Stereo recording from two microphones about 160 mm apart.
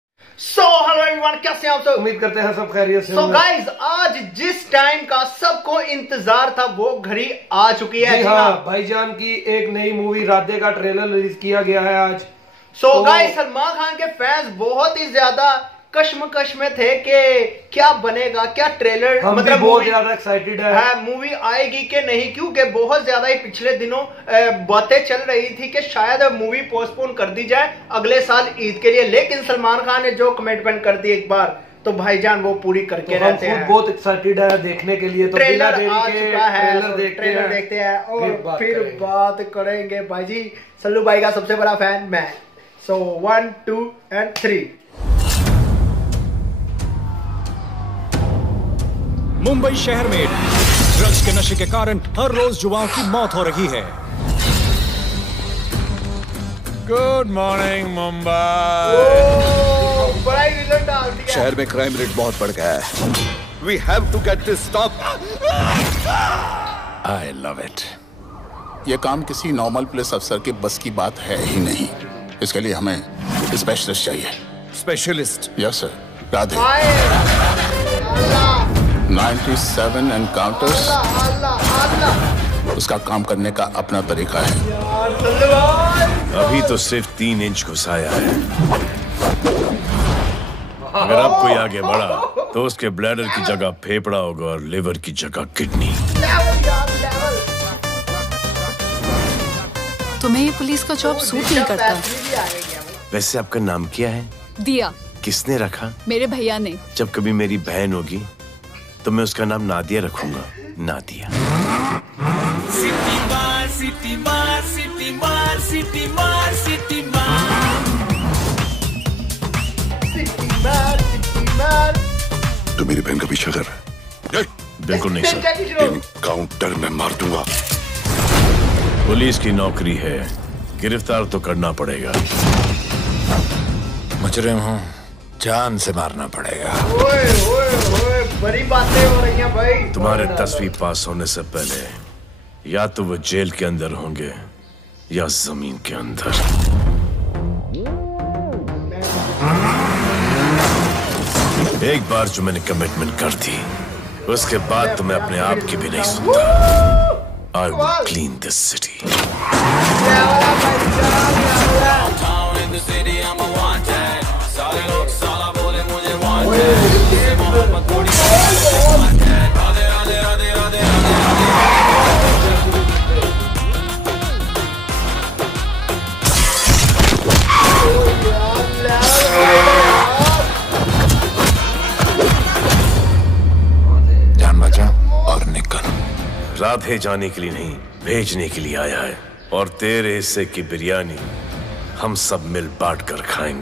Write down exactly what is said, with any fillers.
So hello everyone, कैसे हैं आप सब? उम्मीद करते हैं सब खैरियत से। सो गाइस, आज जिस टाइम का सबको इंतजार था वो घड़ी आ चुकी है। हाँ, भाईजान की एक नई मूवी राधे का ट्रेलर रिलीज किया गया है आज। सो so, गाइस, सलमान खान के फैंस बहुत ही ज्यादा कश्मकश में थे कि क्या बनेगा, क्या ट्रेलर, मतलब बहुत ज्यादा एक्साइटेड है, है मूवी आएगी कि नहीं, क्योंकि बहुत ज्यादा ही पिछले दिनों बातें चल रही थी कि शायद मूवी पोस्टपोन कर दी जाए अगले साल ईद के लिए। लेकिन सलमान खान ने जो कमिटमेंट कर दी एक बार, तो भाईजान वो पूरी करके तो रहते हैं। बहुत एक्साइटेड है देखने के लिए। तो ट्रेलर आ चुका है, ट्रेलर देखते, ट्रेलर देखते हैं और फिर बात करेंगे। भाई जी, सल्लू भाई का सबसे बड़ा फैन मैं। So one two and three. Mumbai शहर में ड्रग्स के नशे के कारण हर रोज युवाओं की मौत हो रही है। Good morning Mumbai. बड़ा ही रिजल्ट डाल दिया। शहर में क्राइम रेट बहुत बढ़ गया है। We have to get this stop. I love it. ये काम किसी नॉर्मल पुलिस अफसर के बस की बात है ही नहीं। इसके लिए हमें स्पेशलिस्ट चाहिए। Specialist? Yes sir. Radhe ninety-seven encounters, उसका काम करने का अपना तरीका है। अभी तो सिर्फ तीन इंच घुसाया है। अगर अब कोई आगे बढ़ा तो उसके ब्लैडर की जगह फेफड़ा होगा और लिवर की जगह किडनी। तुम्हें ये पुलिस का जॉब सूट नहीं करता। वैसे आपका नाम क्या है? दिया। किसने रखा? मेरे भैया ने। जब कभी मेरी बहन होगी तो मैं उसका नाम नादिया रखूंगा। नादिया। सिटी मार, सिटी मार, सिटी मार, सिटी मार, सिटी मार, सिटी मार, सिटी मार। तो मेरी बहन का पीछा कर रहा है? बिल्कुल नहीं सर। एनकाउंटर में मार दूंगा। पुलिस की नौकरी है, गिरफ्तार तो करना पड़ेगा। मुजरिम हूँ, जान से मारना पड़ेगा। ओए ओए ओए, बड़ी बातें हो रही हैं भाई। तुम्हारे दसवीं पास होने से पहले या तो वो जेल के अंदर होंगे या जमीन के अंदर। एक बार जो मैंने कमिटमेंट कर दी, उसके बाद तो मैं अपने आप की भी नहीं सुनता। I will clean this city. जान बचा और निकल। राधे जाने के लिए नहीं, भेजने के लिए आया है। और तेरे हिस्से की बिरयानी हम सब मिल बांट कर खाएंगे।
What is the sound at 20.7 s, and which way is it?
Speech, 10° left (ahead or behind).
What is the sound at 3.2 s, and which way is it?
Speech, 10° left (ahead or behind).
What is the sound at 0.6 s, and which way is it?
Speech, 10° left (ahead or behind).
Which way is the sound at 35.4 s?
10° left (ahead or behind).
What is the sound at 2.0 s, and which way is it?
A man's voice, 20° right (ahead or behind).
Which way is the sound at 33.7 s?
20° right (ahead or behind).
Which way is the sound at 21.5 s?
10° left (ahead or behind).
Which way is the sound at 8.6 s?
20° right (ahead or behind).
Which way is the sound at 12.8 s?
10° left (ahead or behind).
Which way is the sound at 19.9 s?
20° right (ahead or behind).